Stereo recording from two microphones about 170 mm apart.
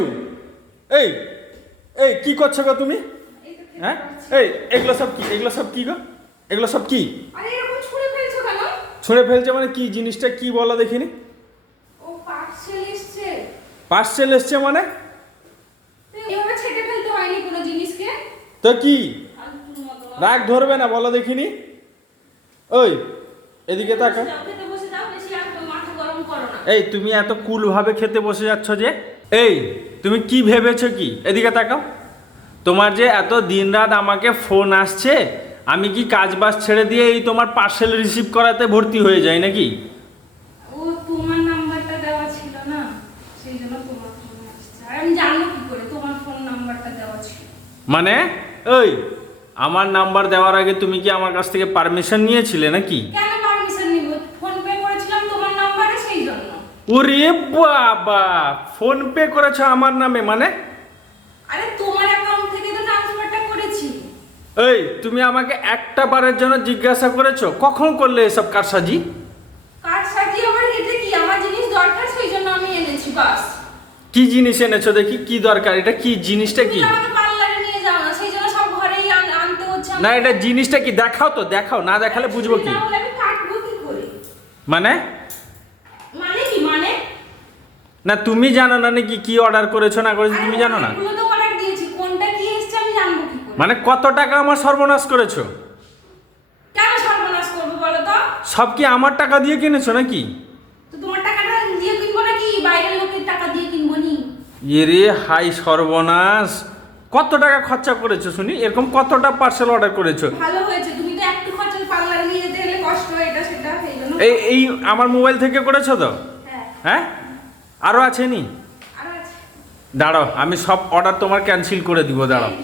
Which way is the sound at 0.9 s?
20° right (ahead or behind).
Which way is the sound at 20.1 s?
20° right (ahead or behind).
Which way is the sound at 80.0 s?
5° right (ahead or behind).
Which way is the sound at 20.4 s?
25° right (ahead or behind).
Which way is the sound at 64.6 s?
5° left (ahead or behind).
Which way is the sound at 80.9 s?
15° left (ahead or behind).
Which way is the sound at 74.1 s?
Centre (ahead or behind).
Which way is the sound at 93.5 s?
5° right (ahead or behind).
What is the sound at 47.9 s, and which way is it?
A man's voice, centre (ahead or behind).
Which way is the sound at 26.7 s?
25° right (ahead or behind).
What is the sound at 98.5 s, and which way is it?
A man's voice, centre (ahead or behind).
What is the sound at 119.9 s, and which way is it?
A man's voice, 5° right (ahead or behind).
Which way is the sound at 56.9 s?
5° left (ahead or behind).